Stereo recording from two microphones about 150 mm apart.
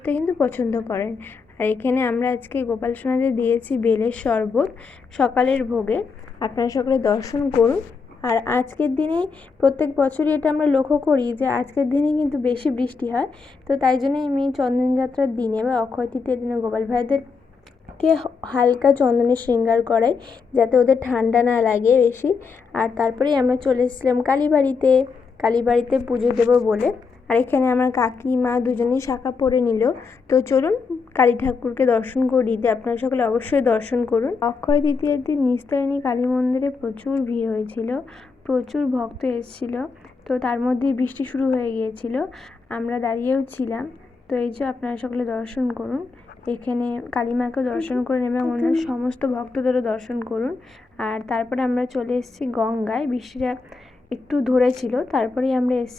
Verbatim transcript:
তো কিন্তু পছন্দ করেন। আর এখানে আমরা আজকে গোপাল সোনাদের দিয়েছি বেলের শরবত সকালের ভোগে। আপনারা সকলে দর্শন করুন। আর আজকের দিনে প্রত্যেক বছরই এটা আমরা লক্ষ্য করি যে আজকের দিনে কিন্তু বেশি বৃষ্টি হয়। তো তাই জন্য আমি চন্দনযাত্রার দিনে বা অক্ষয় তৃতীয়ার দিনে গোপাল ভাইদেরকে হালকা চন্দনের শৃঙ্গার করাই, যাতে ওদের ঠান্ডা না লাগে বেশি। আর তারপরেই আমরা চলে এসেছিলাম কালীবাড়িতে কালীবাড়িতে পুজো দেবো বলে। আর এখানে আমার কাকিমা দুজনেই শাখা পরে নিল। তো চলুন কালী ঠাকুরকে দর্শন করি। আপনারা সকলে অবশ্যই দর্শন করুন। অক্ষয় তৃতীয়ার দিন নিস্তারিণী কালী মন্দিরে প্রচুর ভিড় হয়েছিল, প্রচুর ভক্ত এসেছিল। তো তার মধ্যে বৃষ্টি শুরু হয়ে গিয়েছিল, আমরা দাঁড়িয়েও ছিলাম। তো এই যে আপনারা সকলে দর্শন করুন, এখানে কালীমাকেও দর্শন করুন এবং অন্য সমস্ত ভক্তদেরও দর্শন করুন। আর তারপরে আমরা চলে এসেছি গঙ্গায়, বৃষ্টিটা একটু ধরেছিল, তারপরেই আমরা এসেছি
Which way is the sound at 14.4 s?
Centre (ahead or behind).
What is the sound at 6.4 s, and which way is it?
A woman's voice, 20° left (ahead or behind).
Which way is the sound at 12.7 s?
10° left (ahead or behind).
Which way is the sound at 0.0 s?
10° left (ahead or behind).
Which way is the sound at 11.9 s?
30° right (ahead or behind).